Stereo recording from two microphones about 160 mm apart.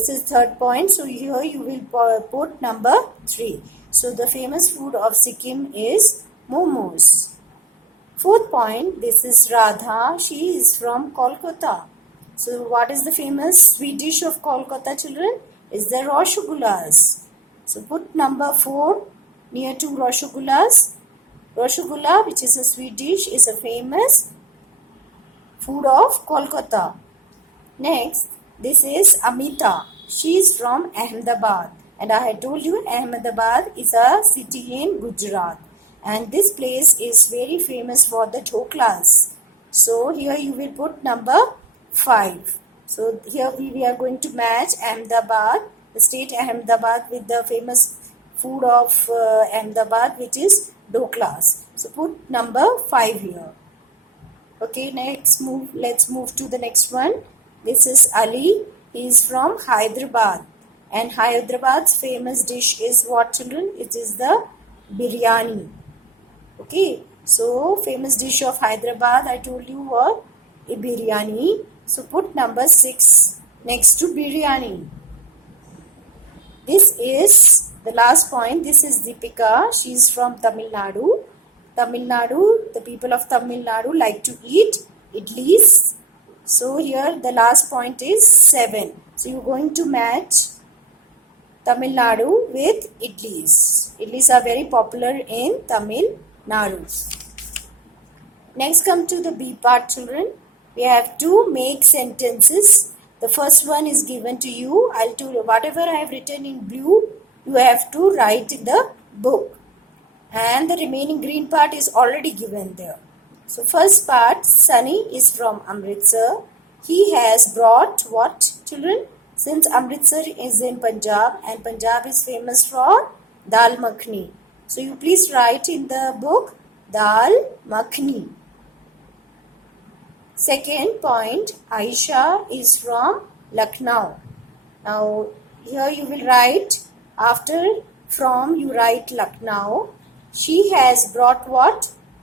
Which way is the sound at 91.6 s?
15° right (ahead or behind).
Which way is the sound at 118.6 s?
15° right (ahead or behind).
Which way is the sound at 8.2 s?
15° right (ahead or behind).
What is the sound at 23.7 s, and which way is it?
A woman's voice, 15° right (ahead or behind).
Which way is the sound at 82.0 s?
15° right (ahead or behind).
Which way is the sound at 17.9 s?
15° right (ahead or behind).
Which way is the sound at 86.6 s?
15° right (ahead or behind).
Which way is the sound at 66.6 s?
15° right (ahead or behind).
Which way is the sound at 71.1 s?
15° right (ahead or behind).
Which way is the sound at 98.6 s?
15° right (ahead or behind).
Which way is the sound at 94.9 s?
15° right (ahead or behind).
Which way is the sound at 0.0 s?
15° right (ahead or behind).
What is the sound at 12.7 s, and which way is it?
A woman's voice, 15° right (ahead or behind).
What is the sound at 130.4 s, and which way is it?
A woman's voice, 15° right (ahead or behind).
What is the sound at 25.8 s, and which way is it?
A woman's voice, 15° right (ahead or behind).